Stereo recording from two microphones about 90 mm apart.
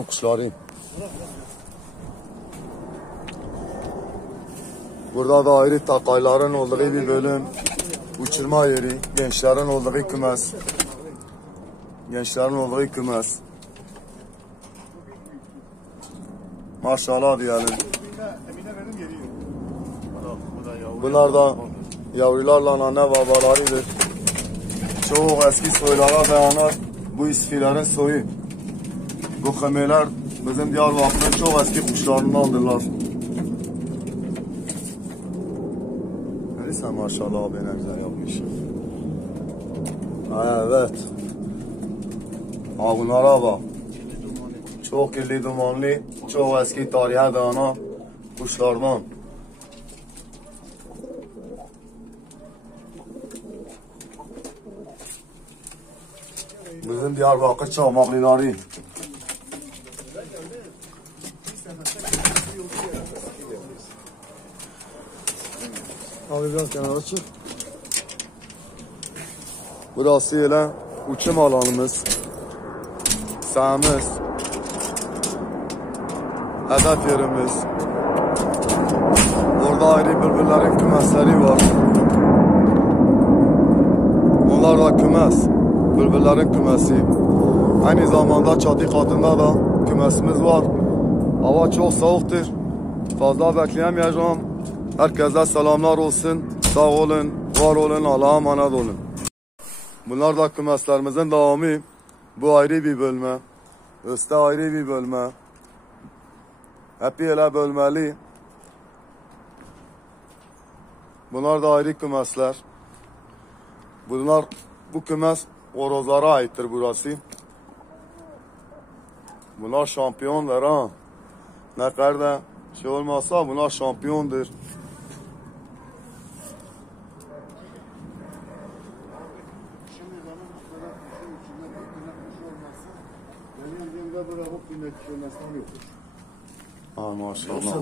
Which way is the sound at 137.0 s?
60° left (ahead or behind).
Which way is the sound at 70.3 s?
35° left (ahead or behind).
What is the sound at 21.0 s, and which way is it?
Speech, 60° left (ahead or behind).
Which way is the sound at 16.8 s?
35° left (ahead or behind).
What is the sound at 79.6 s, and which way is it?
Speech, centre (ahead or behind).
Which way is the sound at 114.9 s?
5° left (ahead or behind).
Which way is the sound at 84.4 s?
Centre (ahead or behind).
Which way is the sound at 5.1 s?
55° left (ahead or behind).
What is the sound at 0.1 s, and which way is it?
Speech, 80° left.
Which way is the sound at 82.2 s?
25° left (ahead or behind).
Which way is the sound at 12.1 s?
40° left (ahead or behind).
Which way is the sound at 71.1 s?
20° left (ahead or behind).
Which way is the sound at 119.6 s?
20° left (ahead or behind).